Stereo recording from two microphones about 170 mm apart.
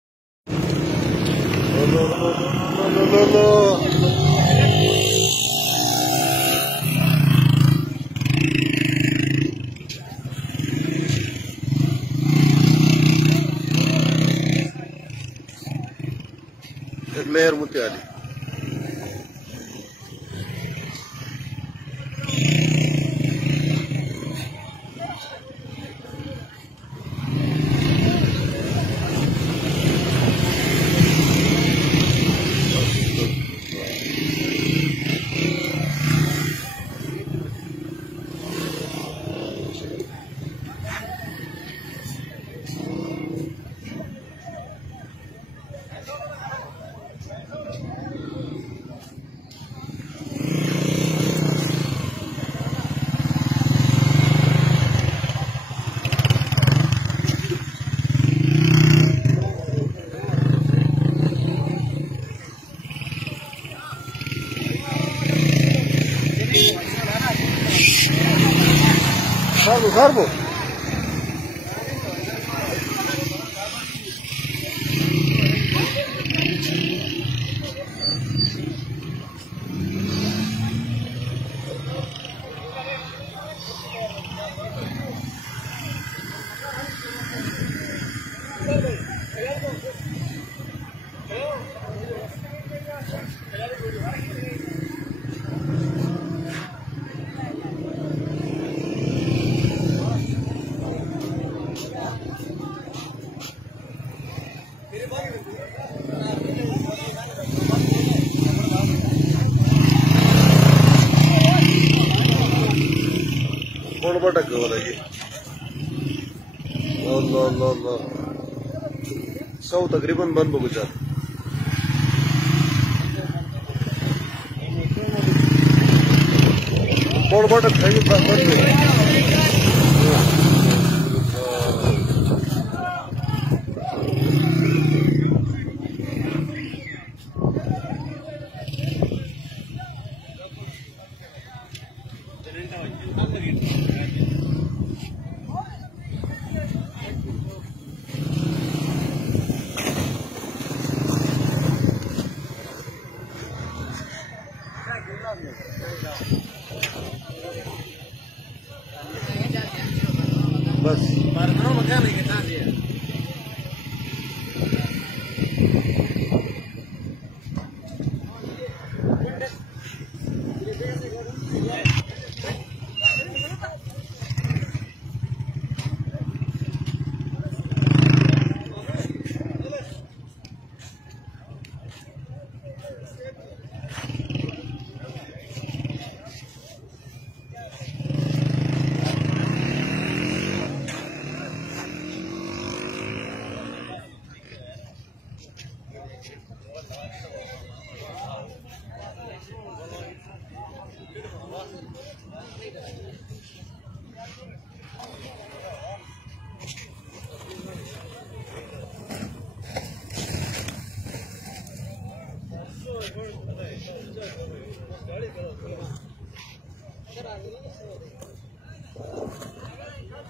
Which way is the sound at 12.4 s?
35° left (ahead or behind).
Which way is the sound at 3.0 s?
15° left (ahead or behind).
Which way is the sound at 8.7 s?
55° left (ahead or behind).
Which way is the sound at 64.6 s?
50° left (ahead or behind).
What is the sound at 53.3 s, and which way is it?
Vehicle, 25° left (ahead or behind).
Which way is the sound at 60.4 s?
15° right (ahead or behind).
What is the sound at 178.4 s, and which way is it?
Roar, 15° left (ahead or behind).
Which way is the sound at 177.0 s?
20° left (ahead or behind).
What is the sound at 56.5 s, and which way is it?
Vehicle, 25° left (ahead or behind).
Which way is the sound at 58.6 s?
20° left (ahead or behind).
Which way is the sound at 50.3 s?
55° right (ahead or behind).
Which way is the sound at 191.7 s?
20° right (ahead or behind).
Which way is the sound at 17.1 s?
5° left (ahead or behind).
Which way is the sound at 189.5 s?
20° right (ahead or behind).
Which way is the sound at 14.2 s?
40° left (ahead or behind).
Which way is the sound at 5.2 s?
80° right.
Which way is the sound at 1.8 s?
Centre (ahead or behind).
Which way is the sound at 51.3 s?
15° right (ahead or behind).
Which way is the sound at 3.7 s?
30° right (ahead or behind).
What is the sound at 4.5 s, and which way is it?
Music, 55° right (ahead or behind).